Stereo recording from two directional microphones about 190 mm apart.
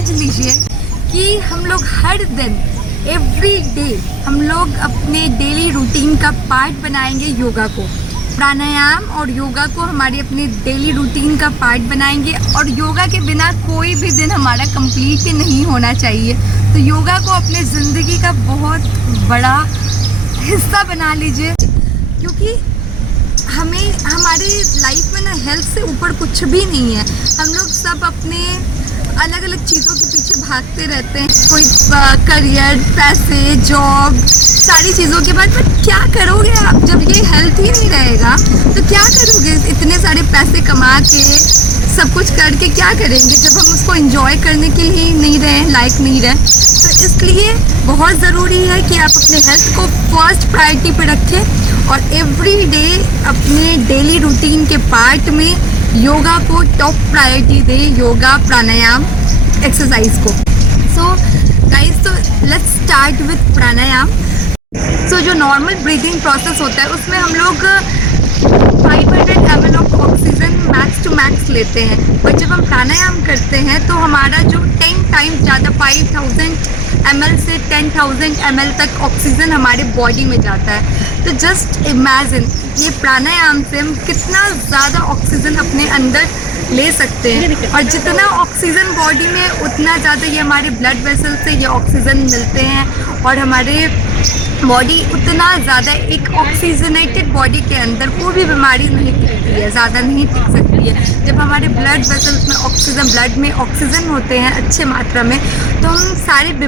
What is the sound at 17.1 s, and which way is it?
Speech, 5° right (ahead or behind).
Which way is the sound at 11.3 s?
5° left (ahead or behind).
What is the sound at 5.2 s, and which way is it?
Speech, 20° right (ahead or behind).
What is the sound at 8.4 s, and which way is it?
Speech, 10° left (ahead or behind).